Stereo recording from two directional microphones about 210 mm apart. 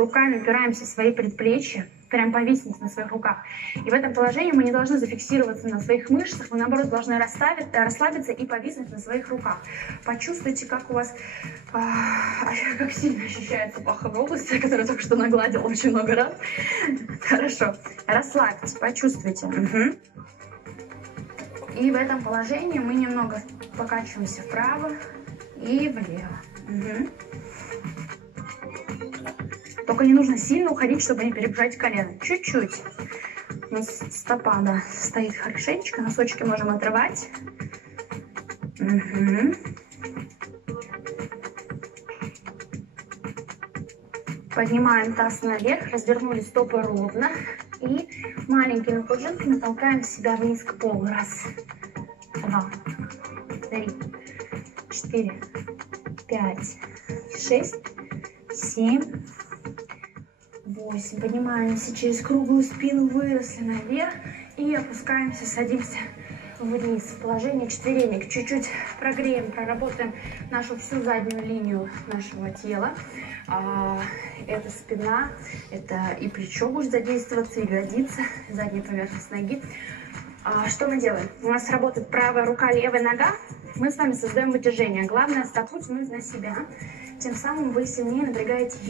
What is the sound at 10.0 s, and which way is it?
Speech, 50° right (ahead or behind).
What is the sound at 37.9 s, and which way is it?
Music, 50° right (ahead or behind).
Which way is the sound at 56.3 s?
50° right (ahead or behind).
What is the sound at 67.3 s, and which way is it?
Speech, 45° right (ahead or behind).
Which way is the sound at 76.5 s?
50° right (ahead or behind).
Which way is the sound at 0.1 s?
50° right (ahead or behind).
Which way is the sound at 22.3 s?
50° right (ahead or behind).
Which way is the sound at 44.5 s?
50° right (ahead or behind).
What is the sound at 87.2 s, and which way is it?
Speech, 50° right (ahead or behind).